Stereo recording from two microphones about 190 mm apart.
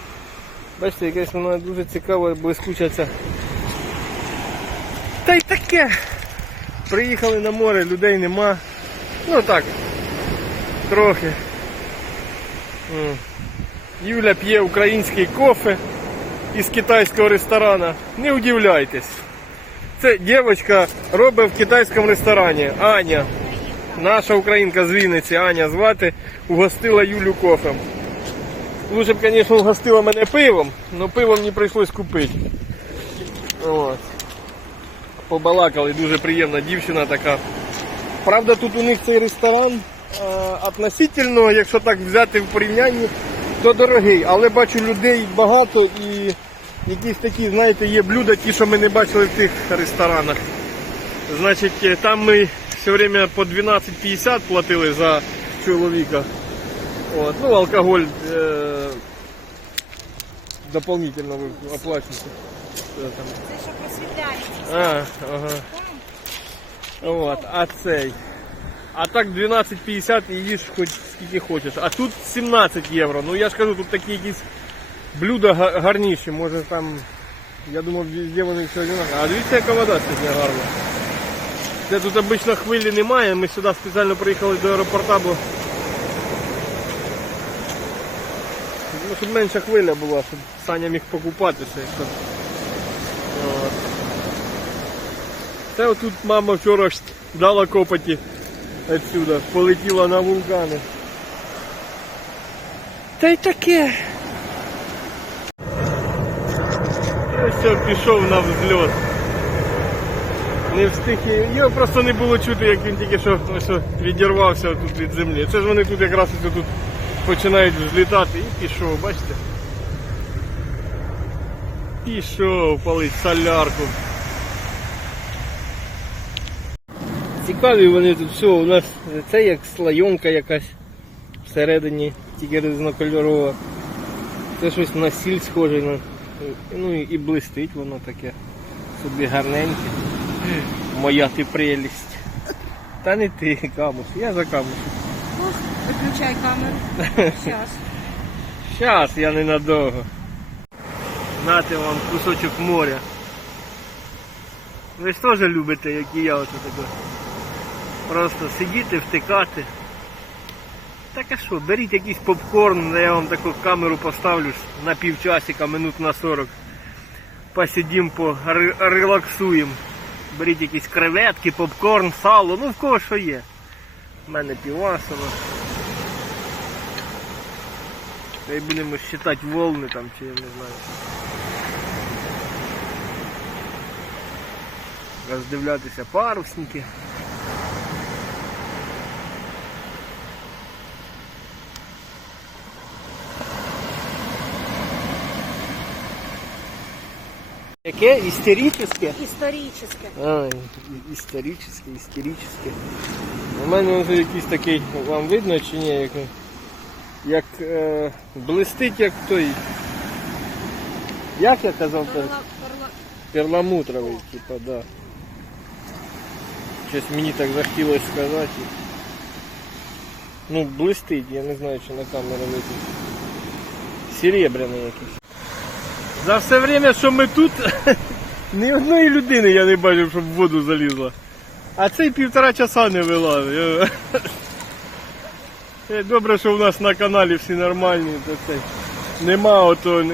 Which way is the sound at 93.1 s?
Centre (ahead or behind).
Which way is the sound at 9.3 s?
Centre (ahead or behind).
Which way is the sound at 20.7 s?
Centre (ahead or behind).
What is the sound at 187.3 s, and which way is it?
Vehicle, centre (ahead or behind).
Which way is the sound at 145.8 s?
65° left (ahead or behind).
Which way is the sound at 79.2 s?
Centre (ahead or behind).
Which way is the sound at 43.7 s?
20° left (ahead or behind).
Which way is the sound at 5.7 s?
10° left (ahead or behind).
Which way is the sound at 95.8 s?
Centre (ahead or behind).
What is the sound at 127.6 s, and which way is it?
Speech, centre (ahead or behind).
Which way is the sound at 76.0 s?
15° left (ahead or behind).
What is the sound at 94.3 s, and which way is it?
Pink noise, centre (ahead or behind).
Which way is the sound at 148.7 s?
Centre (ahead or behind).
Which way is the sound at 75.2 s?
Centre (ahead or behind).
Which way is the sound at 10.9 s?
5° left (ahead or behind).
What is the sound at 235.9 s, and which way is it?
Speech, centre (ahead or behind).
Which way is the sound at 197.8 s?
Centre (ahead or behind).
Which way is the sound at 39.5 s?
30° left (ahead or behind).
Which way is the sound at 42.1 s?
Centre (ahead or behind).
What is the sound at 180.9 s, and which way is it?
Vehicle, centre (ahead or behind).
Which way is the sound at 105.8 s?
15° left (ahead or behind).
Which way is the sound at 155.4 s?
10° left (ahead or behind).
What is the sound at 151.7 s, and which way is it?
Speech, centre (ahead or behind).